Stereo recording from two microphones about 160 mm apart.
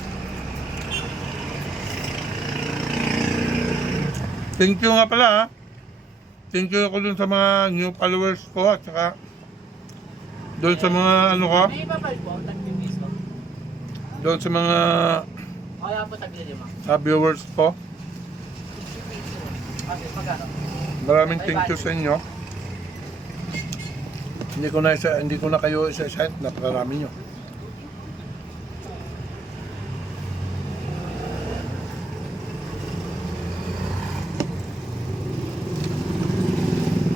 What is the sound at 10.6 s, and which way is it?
Speech, 20° left (ahead or behind).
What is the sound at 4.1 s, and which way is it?
Speech, 20° left (ahead or behind).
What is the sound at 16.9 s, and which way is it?
Speech, 20° left (ahead or behind).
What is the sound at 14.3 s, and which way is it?
Speech, 20° left (ahead or behind).